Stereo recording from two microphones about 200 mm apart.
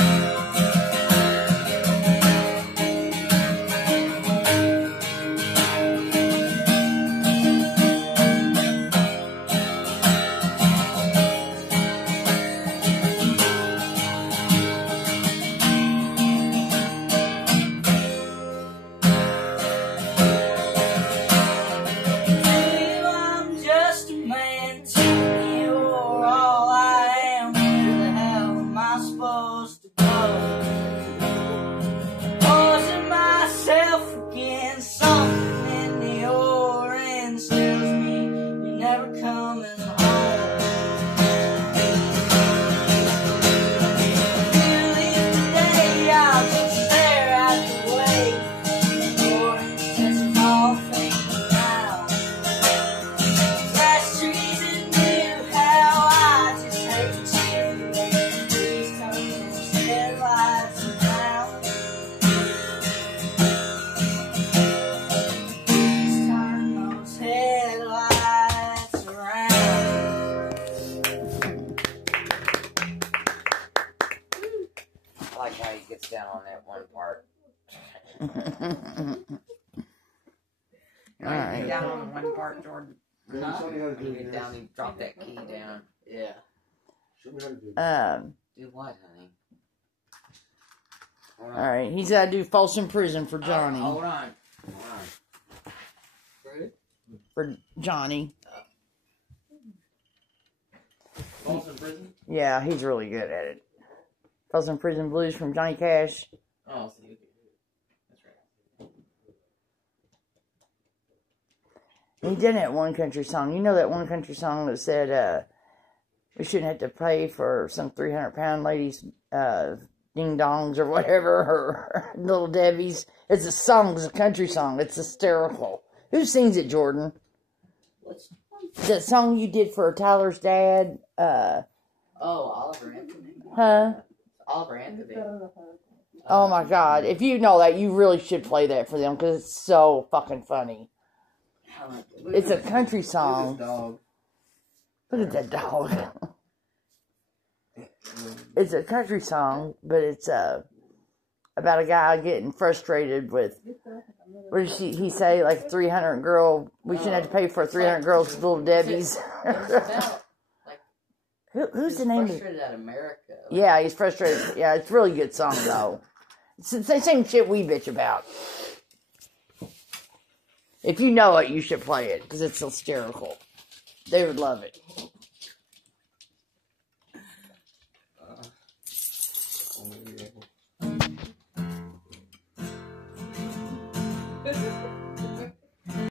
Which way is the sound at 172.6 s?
15° left (ahead or behind).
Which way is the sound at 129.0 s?
10° right (ahead or behind).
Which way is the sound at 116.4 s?
15° left (ahead or behind).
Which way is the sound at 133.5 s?
10° right (ahead or behind).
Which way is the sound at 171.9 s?
5° left (ahead or behind).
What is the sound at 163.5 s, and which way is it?
Speech, 10° right (ahead or behind).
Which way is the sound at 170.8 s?
20° left (ahead or behind).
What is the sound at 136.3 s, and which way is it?
A woman's voice, 5° right (ahead or behind).